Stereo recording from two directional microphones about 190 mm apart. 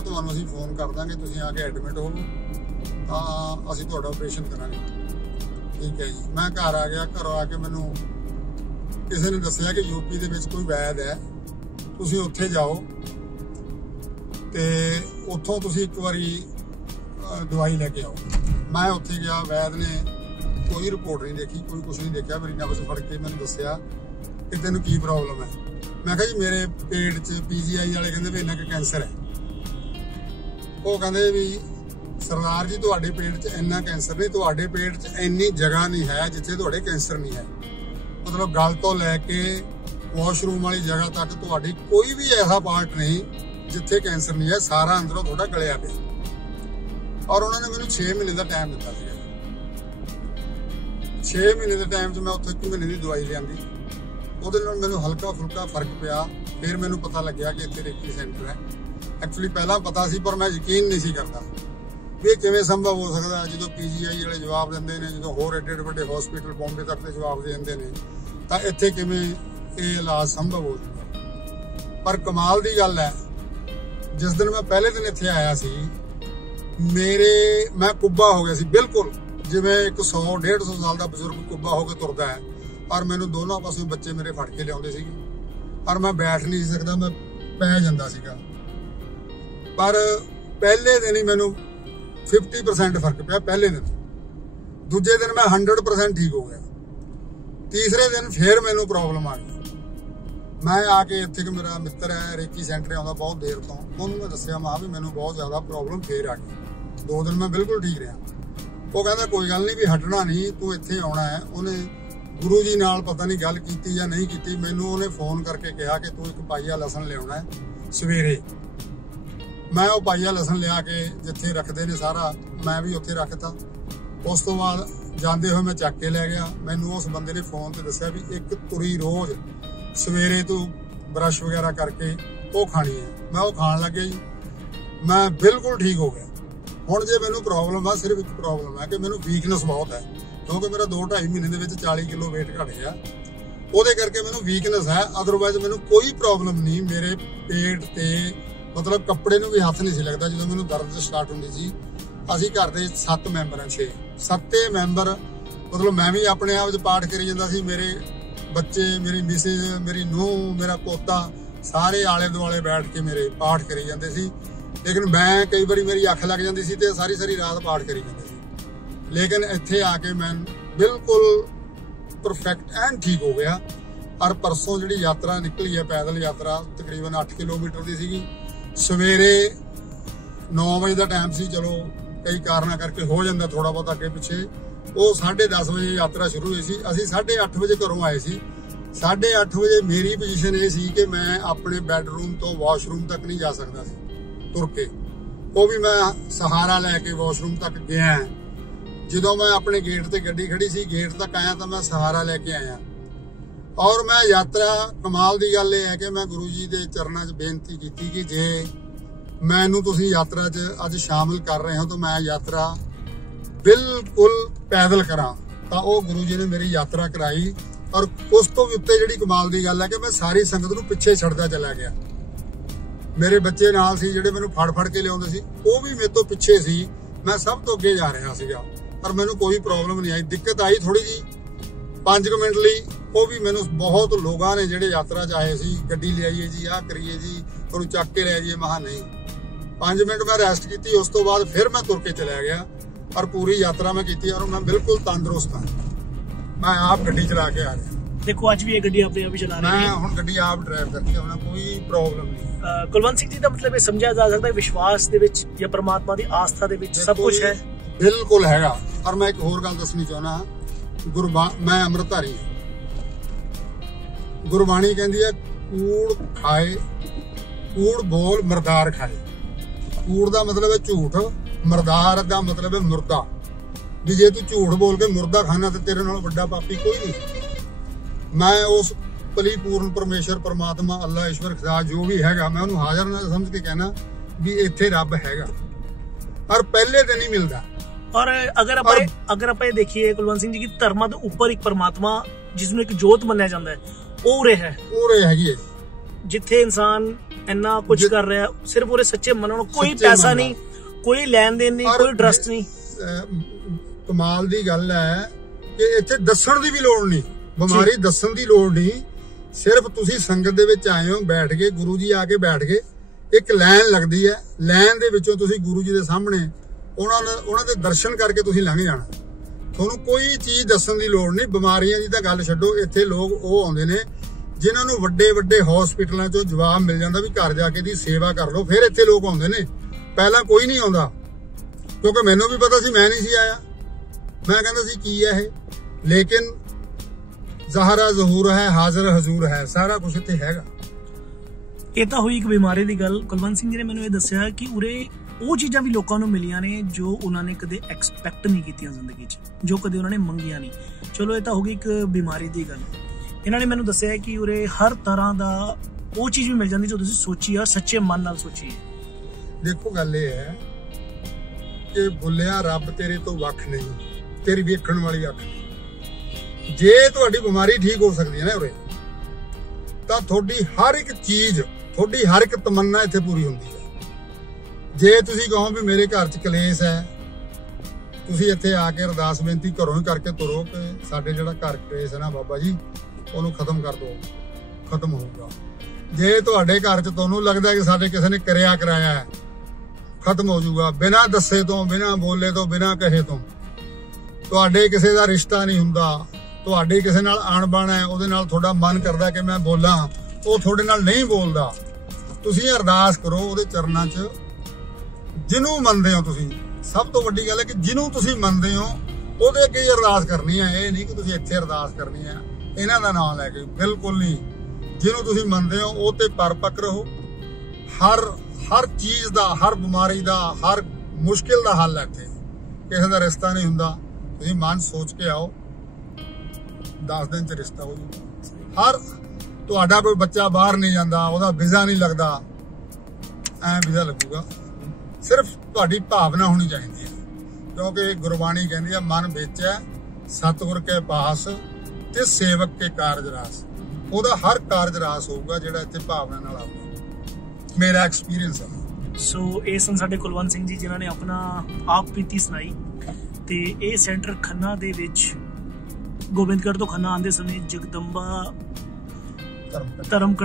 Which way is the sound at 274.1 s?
10° left (ahead or behind).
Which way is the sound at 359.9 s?
10° left (ahead or behind).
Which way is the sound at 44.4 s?
15° left (ahead or behind).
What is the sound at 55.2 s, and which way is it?
A man's voice, 10° left (ahead or behind).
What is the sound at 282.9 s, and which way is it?
A man's voice, 20° left (ahead or behind).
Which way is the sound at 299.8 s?
Centre (ahead or behind).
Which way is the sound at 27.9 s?
10° left (ahead or behind).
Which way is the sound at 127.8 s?
15° left (ahead or behind).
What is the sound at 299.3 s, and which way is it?
Speech, 10° left (ahead or behind).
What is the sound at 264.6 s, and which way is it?
Speech, 10° left (ahead or behind).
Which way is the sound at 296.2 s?
10° left (ahead or behind).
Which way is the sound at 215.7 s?
20° left (ahead or behind).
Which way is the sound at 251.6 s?
10° left (ahead or behind).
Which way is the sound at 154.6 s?
20° left (ahead or behind).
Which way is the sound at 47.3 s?
20° left (ahead or behind).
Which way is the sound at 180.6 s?
20° left (ahead or behind).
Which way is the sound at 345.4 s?
15° left (ahead or behind).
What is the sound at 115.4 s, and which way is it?
A man's voice, 15° left (ahead or behind).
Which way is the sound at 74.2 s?
20° left (ahead or behind).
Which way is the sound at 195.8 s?
15° left (ahead or behind).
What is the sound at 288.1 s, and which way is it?
A man's voice, centre (ahead or behind).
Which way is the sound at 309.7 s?
15° left (ahead or behind).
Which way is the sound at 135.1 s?
15° left (ahead or behind).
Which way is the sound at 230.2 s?
15° left (ahead or behind).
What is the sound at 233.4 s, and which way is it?
A man's voice, 15° left (ahead or behind).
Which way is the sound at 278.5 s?
15° left (ahead or behind).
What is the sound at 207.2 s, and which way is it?
A man's voice, 20° left (ahead or behind).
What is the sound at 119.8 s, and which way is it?
A man's voice, 15° left (ahead or behind).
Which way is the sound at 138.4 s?
15° left (ahead or behind).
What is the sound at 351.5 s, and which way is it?
Speech, 5° left (ahead or behind).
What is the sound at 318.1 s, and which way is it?
Speech, 15° left (ahead or behind).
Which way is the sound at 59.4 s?
15° left (ahead or behind).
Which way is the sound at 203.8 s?
20° left (ahead or behind).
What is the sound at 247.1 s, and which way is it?
A man's voice, 20° left (ahead or behind).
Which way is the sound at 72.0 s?
15° left (ahead or behind).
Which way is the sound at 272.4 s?
10° left (ahead or behind).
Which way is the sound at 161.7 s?
15° left (ahead or behind).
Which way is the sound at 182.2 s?
20° left (ahead or behind).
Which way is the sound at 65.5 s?
60° right (ahead or behind).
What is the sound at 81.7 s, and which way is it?
Speech, 10° left (ahead or behind).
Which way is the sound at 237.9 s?
15° left (ahead or behind).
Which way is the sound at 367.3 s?
10° left (ahead or behind).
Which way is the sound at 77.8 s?
15° left (ahead or behind).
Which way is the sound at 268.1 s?
10° left (ahead or behind).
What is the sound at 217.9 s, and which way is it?
A man's voice, 20° left (ahead or behind).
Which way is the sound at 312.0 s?
10° left (ahead or behind).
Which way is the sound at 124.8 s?
15° left (ahead or behind).